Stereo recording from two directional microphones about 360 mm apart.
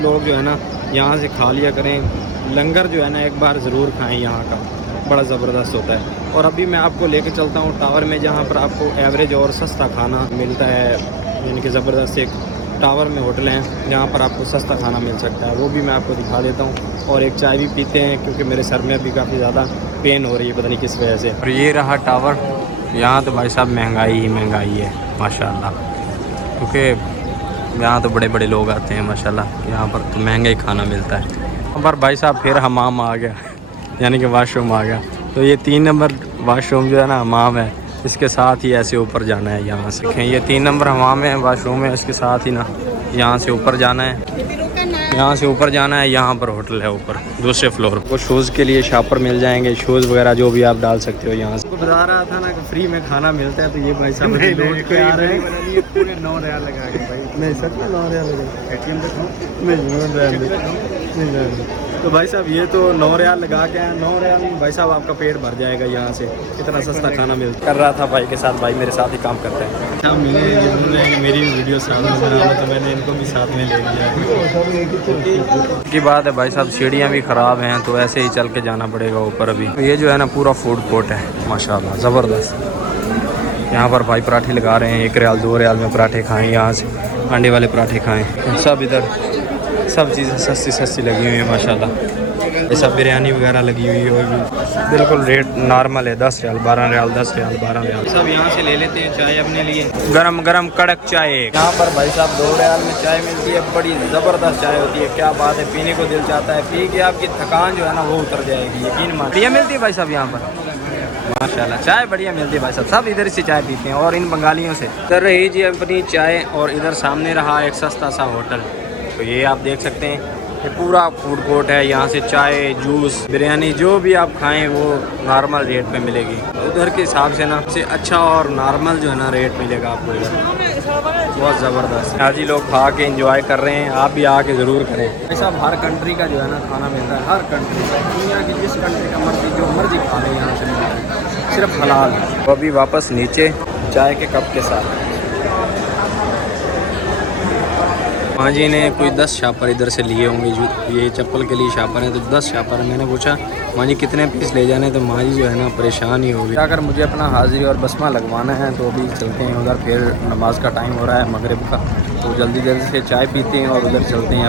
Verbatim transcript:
लोग जो है ना यहाँ से खा लिया करें। लंगर जो है ना एक बार ज़रूर खाएं, यहाँ का बड़ा ज़बरदस्त होता है। और अभी मैं आपको लेके चलता हूँ टावर में, जहाँ पर आपको एवरेज और सस्ता खाना मिलता है। यानी कि ज़बरदस्त एक टावर में होटल हैं जहाँ पर आपको सस्ता खाना मिल सकता है, वो भी मैं आपको दिखा देता हूँ। और एक चाय भी पीते हैं क्योंकि मेरे सर में अभी काफ़ी ज़्यादा पेन हो रही है, पता नहीं किस वजह से। और ये रहा टावर। यहाँ तो भाई साहब महंगाई ही महंगाई है माशाल्लाह, क्योंकि यहाँ तो बड़े बड़े लोग आते हैं माशाल्लाह। यहाँ पर तो महंगा ही खाना मिलता है। पर भाई साहब फिर हमाम आ गया, यानी कि वाशरूम आ गया। तो ये तीन नंबर वाशरूम जो है ना हमाम है, इसके साथ ही ऐसे ऊपर जाना है यहाँ से। देखें ये तीन नंबर हमाम है, वाशरूम है, इसके साथ ही ना यहाँ से ऊपर जाना है। यहाँ से ऊपर जाना है, यहाँ पर होटल है ऊपर दूसरे फ्लोर पर। शूज़ के लिए शॉपर मिल जाएंगे, शूज़ वगैरह जो भी आप डाल सकते हो यहाँ से। बता रहा था ना कि फ्री में खाना मिलता है, तो ये भाई साहब लौट के आ रहे हैं पूरे नौ रियाल लगा के भाई। नहीं सच में नौ रियाल लगा। तो भाई साहब ये तो नौ रियाल लगा के हैं। नौ रियाल भाई साहब आपका पेट भर जाएगा यहाँ से, इतना सस्ता खाना मिलता। कर रहा था भाई के साथ, भाई मेरे साथ ही काम करते हैं। अच्छा मिले ये बोल रहे हैं कि मेरी वीडियो साथ में बना, तो मैंने इनको भी साथ में ले लिया। की बात है भाई साहब, सीढ़ियाँ भी ख़राब हैं तो ऐसे ही चल के जाना पड़ेगा ऊपर। अभी ये जो है ना पूरा फूड कोर्ट है माशाल्लाह, ज़बरदस्त। यहाँ पर भाई पराठे लगा रहे हैं, एक रियाल दो रियाल में पराठे खाएँ, यहाँ से अंडे वाले पराठे खाएँ। सब इधर सब चीज़ें सस्ती सस्ती लगी हुई है माशाल्लाह। ये सब बिरयानी वगैरह लगी हुई है, बिल्कुल रेट नॉर्मल है। दस रियाल बारह रियाल दस रियाल बारह रियाल सब यहाँ से ले लेते हैं चाय अपने लिए। गरम गरम कड़क चाय यहाँ पर भाई साहब दो रियाल में चाय मिलती है, बड़ी ज़बरदस्त चाय होती है। क्या बात है, पीने को दिल चाहता है, पी के आपकी थकान जो है ना वो उतर जाएगी, यकीन मान। बढ़िया मिलती है भाई साहब यहाँ पर माशाल्लाह, चाय बढ़िया मिलती है भाई साहब। सब इधर से चाय पीते हैं और इन बंगालियों से। इधर रही जी अपनी चाय और इधर सामने रहा एक सस्ता सा होटल। तो ये आप देख सकते हैं, ये पूरा फूड कोर्ट है। यहाँ से चाय जूस बिरयानी जो भी आप खाएं वो नॉर्मल रेट पे मिलेगी। उधर के हिसाब से ना सबसे अच्छा और नॉर्मल जो है ना रेट मिलेगा आपको इधर, बहुत ज़बरदस्त। आज ही लोग खा के एंजॉय कर रहे हैं, आप भी आके ज़रूर करें। ऐसा हर कंट्री का जो है ना खाना मिलता है, हर कंट्री का, दुनिया की जिस कंट्री का मर्जी जो मर्जी खा लें यहाँ से मिलता है, सिर्फ हलाल। तो अभी वापस नीचे चाय के कप के साथ। हाँ जी ने कोई दस शापर इधर से लिए होंगे, जो ये चप्पल के लिए शापर हैं, तो दस शापर है। मैंने पूछा माँ जी कितने पीस ले जाने, तो माँ जी जो है ना परेशान ही हो गई। अगर मुझे अपना हाजिरी और बसमा लगवाना है तो अभी चलते हैं उधर, फिर नमाज का टाइम हो रहा है मगरिब का, तो जल्दी जल्दी से चाय पीते हैं और उधर चलते हैं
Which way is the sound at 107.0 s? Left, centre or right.
Centre.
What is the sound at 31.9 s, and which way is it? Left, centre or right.
Speech, centre.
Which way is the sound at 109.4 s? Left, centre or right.
Centre.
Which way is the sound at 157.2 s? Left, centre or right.
Centre.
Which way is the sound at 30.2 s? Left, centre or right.
Centre.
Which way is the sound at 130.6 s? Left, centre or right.
Right.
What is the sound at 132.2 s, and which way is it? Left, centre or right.
Speech, centre.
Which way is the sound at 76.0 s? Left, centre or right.
Centre.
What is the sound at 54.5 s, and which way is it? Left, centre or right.
Speech, right.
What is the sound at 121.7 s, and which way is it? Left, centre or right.
A man's voice, centre.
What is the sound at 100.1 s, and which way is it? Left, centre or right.
A man's voice, centre.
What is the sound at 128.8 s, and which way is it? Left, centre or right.
Speech, centre.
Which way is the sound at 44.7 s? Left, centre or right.
Left.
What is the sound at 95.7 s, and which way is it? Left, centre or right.
A man's voice, centre.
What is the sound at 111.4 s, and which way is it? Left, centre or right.
A man's voice, centre.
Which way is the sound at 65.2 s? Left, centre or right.
Centre.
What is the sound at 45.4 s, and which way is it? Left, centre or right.
Speech, centre.